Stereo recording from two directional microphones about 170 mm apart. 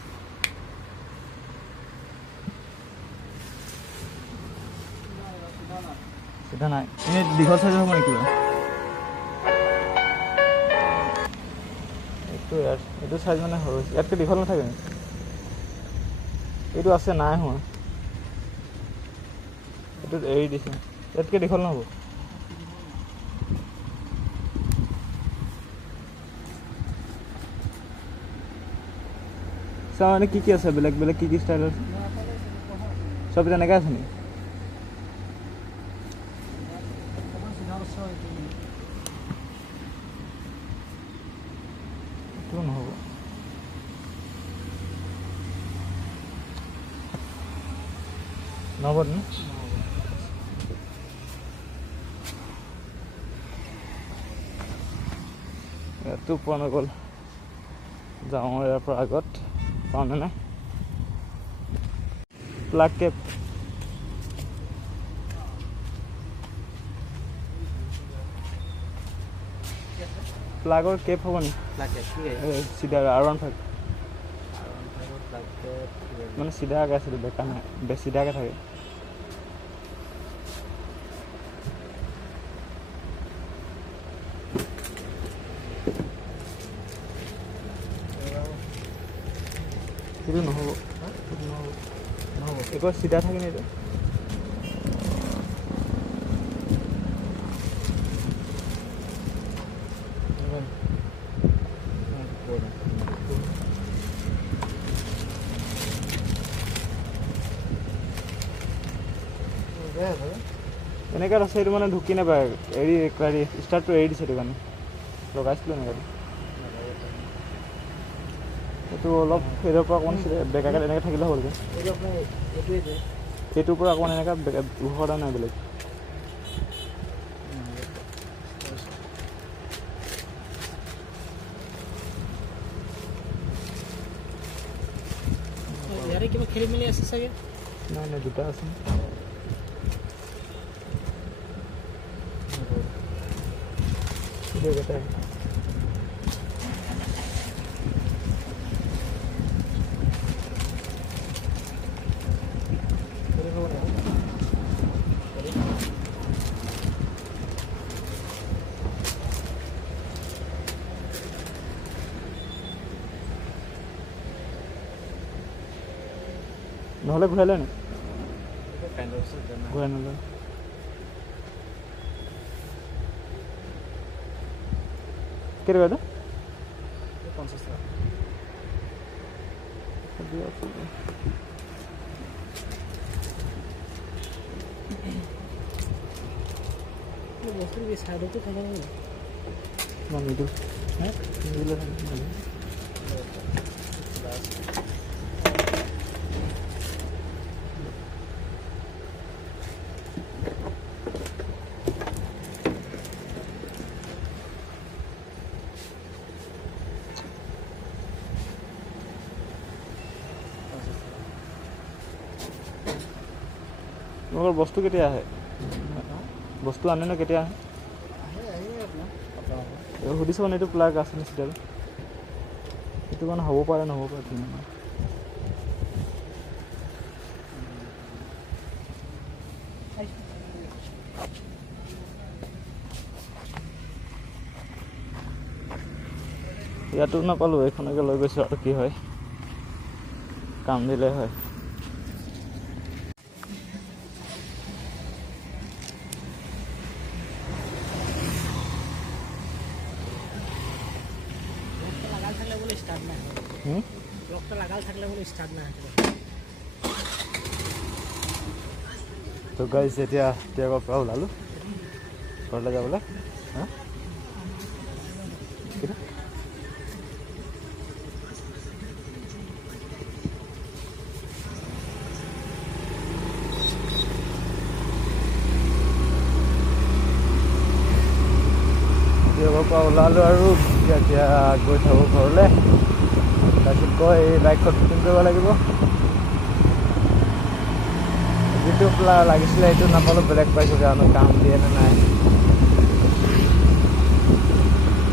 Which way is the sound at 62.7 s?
Centre (ahead or behind).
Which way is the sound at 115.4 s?
Centre (ahead or behind).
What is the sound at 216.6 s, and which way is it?
Speech, centre (ahead or behind).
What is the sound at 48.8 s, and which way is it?
Speech, centre (ahead or behind).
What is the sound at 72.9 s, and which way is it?
Speech, centre (ahead or behind).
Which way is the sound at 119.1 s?
5° right (ahead or behind).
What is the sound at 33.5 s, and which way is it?
Speech, 5° left (ahead or behind).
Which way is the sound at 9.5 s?
55° left (ahead or behind).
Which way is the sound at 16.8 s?
Centre (ahead or behind).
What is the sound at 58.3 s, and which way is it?
Speech, centre (ahead or behind).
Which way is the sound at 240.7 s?
Centre (ahead or behind).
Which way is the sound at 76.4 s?
Centre (ahead or behind).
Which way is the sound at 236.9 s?
Centre (ahead or behind).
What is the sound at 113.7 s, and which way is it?
Speech, centre (ahead or behind).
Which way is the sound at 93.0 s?
5° right (ahead or behind).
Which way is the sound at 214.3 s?
Centre (ahead or behind).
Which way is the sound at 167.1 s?
Centre (ahead or behind).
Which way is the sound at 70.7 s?
Centre (ahead or behind).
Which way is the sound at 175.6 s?
Centre (ahead or behind).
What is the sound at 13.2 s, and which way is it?
Speech, centre (ahead or behind).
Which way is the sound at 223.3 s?
5° right (ahead or behind).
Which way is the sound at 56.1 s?
Centre (ahead or behind).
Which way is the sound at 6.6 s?
5° right (ahead or behind).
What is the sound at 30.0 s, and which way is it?
Speech, centre (ahead or behind).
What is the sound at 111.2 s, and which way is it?
Speech, centre (ahead or behind).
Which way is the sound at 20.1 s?
Centre (ahead or behind).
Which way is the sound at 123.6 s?
5° right (ahead or behind).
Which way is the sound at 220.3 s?
Centre (ahead or behind).